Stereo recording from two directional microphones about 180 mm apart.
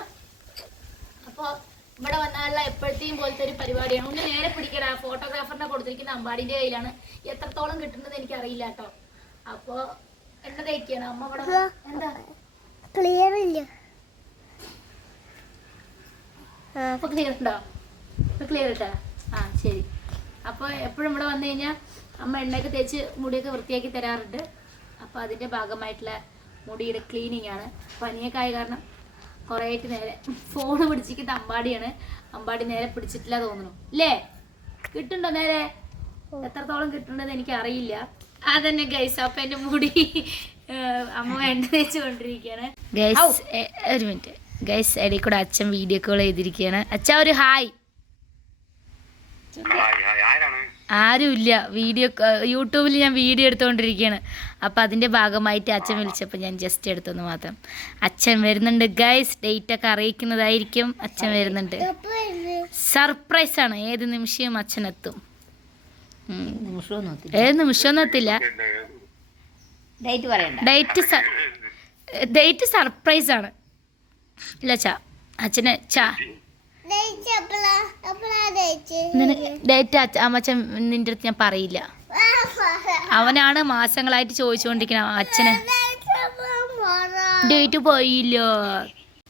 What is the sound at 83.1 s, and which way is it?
A woman's voice, centre (ahead or behind).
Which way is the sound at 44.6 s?
10° right (ahead or behind).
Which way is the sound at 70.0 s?
35° right (ahead or behind).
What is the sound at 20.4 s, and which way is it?
A man's voice, 5° right (ahead or behind).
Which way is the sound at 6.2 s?
Centre (ahead or behind).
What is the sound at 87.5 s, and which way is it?
Speech, 20° right (ahead or behind).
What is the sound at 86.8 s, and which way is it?
Babbling, 70° right (ahead or behind).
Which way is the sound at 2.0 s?
5° right (ahead or behind).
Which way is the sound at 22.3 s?
5° right (ahead or behind).